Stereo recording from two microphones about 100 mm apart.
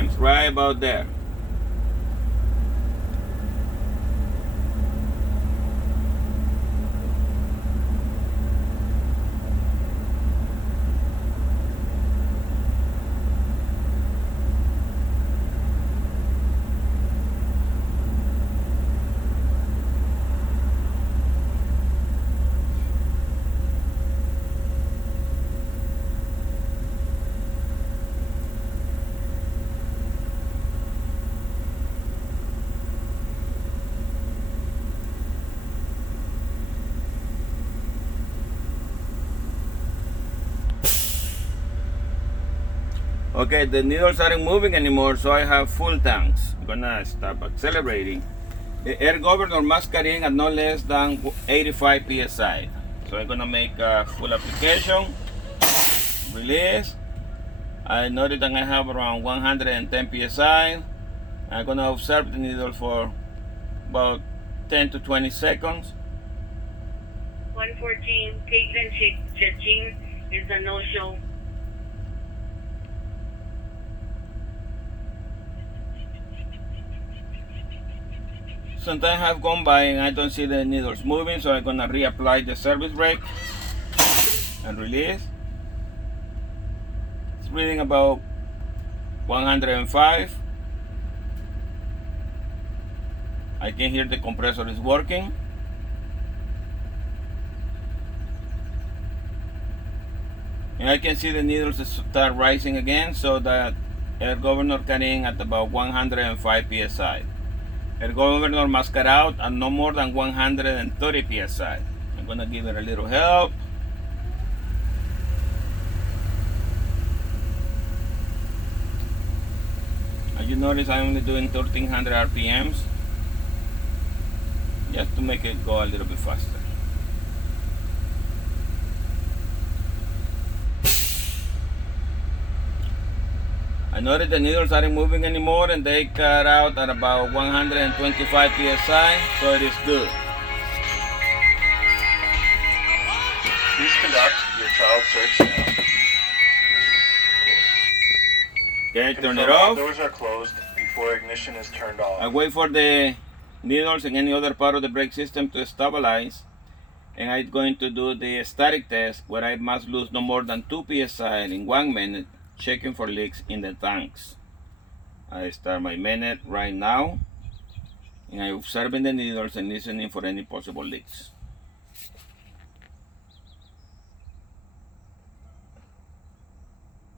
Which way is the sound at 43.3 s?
30° right (ahead or behind).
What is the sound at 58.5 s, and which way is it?
Speech, 50° right (ahead or behind).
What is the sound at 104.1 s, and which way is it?
Speech, 85° right.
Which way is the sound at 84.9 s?
85° right.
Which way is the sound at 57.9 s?
65° right (ahead or behind).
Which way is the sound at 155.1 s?
45° right (ahead or behind).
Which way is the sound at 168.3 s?
50° right (ahead or behind).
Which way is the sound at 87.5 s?
75° right (ahead or behind).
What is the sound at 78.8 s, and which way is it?
Speech, 70° right (ahead or behind).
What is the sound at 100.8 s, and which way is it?
Speech, 85° right.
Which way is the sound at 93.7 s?
90° right.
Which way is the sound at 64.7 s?
55° right (ahead or behind).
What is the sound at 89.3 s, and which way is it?
Speech, 70° right (ahead or behind).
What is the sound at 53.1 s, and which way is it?
Speech, 35° right (ahead or behind).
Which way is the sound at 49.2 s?
50° right (ahead or behind).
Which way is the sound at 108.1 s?
65° right (ahead or behind).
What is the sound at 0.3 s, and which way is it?
Speech, 25° right (ahead or behind).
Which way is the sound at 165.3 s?
45° right (ahead or behind).